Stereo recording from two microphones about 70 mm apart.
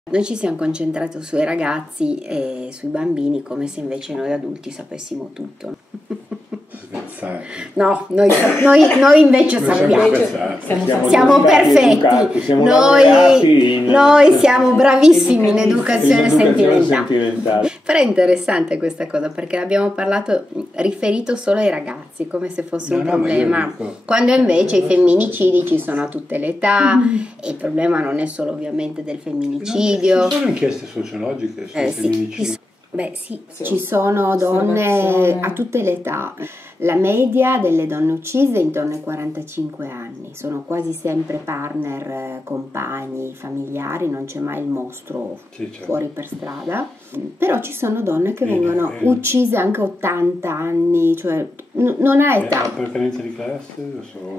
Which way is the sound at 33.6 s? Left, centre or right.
Right.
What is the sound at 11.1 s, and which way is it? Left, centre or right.
Speech, centre.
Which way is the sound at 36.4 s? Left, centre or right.
Right.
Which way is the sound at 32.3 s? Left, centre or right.
Centre.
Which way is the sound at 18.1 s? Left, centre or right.
Centre.